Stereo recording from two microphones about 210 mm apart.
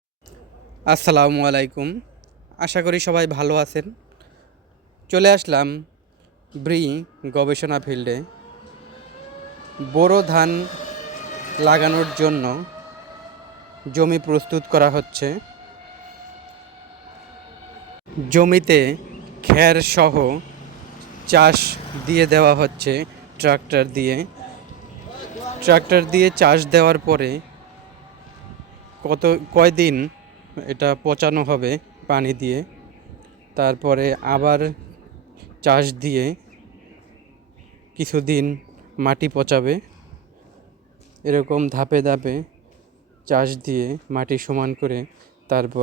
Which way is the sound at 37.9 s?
45° right (ahead or behind).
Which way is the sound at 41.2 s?
40° right (ahead or behind).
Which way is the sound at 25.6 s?
50° right (ahead or behind).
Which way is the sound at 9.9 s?
45° right (ahead or behind).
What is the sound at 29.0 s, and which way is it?
A man's voice, 45° right (ahead or behind).